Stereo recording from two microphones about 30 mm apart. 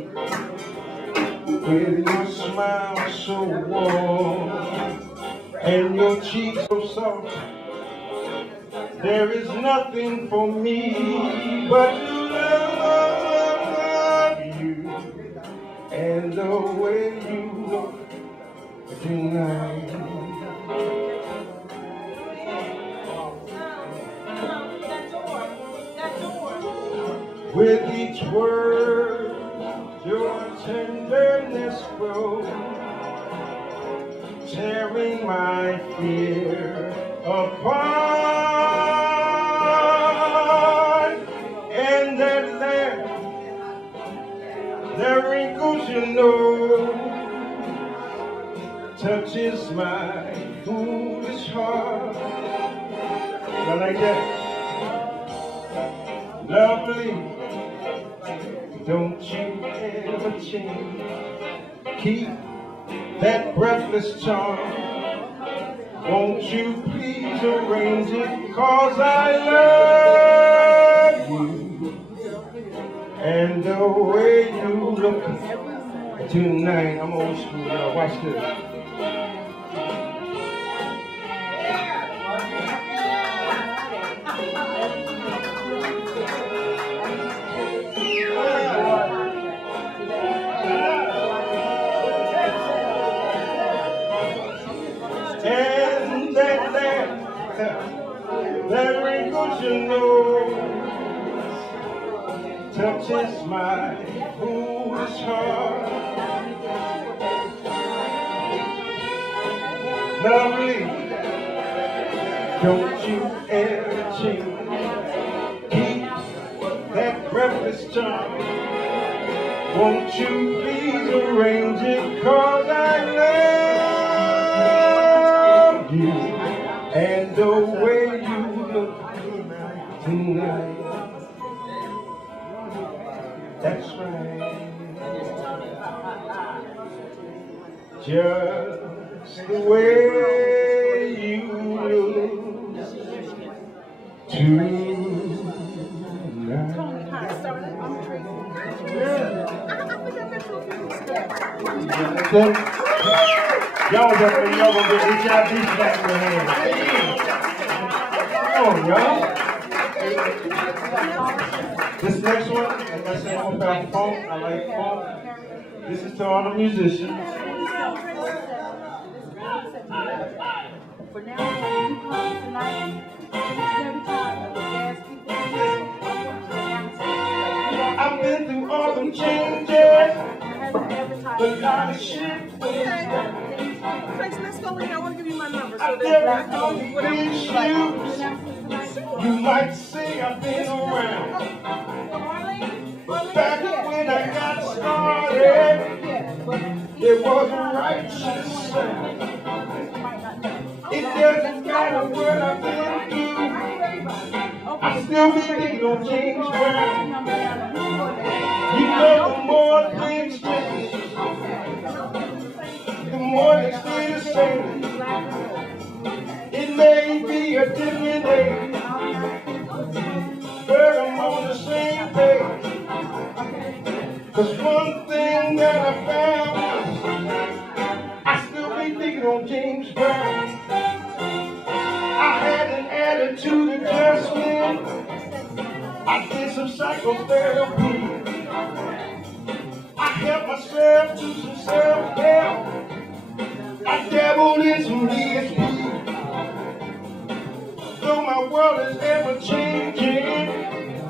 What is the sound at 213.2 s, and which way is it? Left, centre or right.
Music, centre.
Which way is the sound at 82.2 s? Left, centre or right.
Centre.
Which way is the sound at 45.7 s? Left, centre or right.
Centre.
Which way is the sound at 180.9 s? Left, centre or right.
Centre.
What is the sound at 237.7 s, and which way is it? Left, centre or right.
Music, centre.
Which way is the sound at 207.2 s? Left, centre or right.
Centre.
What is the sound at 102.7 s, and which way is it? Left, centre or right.
Music, centre.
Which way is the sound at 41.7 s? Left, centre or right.
Centre.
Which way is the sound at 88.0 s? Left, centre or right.
Centre.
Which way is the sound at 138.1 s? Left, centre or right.
Centre.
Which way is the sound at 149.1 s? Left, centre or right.
Centre.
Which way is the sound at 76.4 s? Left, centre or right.
Centre.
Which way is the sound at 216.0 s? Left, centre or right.
Centre.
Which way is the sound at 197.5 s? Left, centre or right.
Centre.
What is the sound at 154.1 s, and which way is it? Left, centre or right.
Speech, centre.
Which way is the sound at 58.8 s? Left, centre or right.
Centre.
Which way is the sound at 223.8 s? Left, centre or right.
Centre.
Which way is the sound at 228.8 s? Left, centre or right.
Centre.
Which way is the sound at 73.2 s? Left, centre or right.
Centre.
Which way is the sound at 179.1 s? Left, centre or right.
Centre.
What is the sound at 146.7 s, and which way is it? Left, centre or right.
Music, centre.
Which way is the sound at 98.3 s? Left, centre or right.
Centre.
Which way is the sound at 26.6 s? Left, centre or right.
Centre.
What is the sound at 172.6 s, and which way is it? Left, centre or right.
Speech, centre.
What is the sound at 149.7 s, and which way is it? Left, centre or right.
Music, centre.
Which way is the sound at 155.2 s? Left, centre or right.
Centre.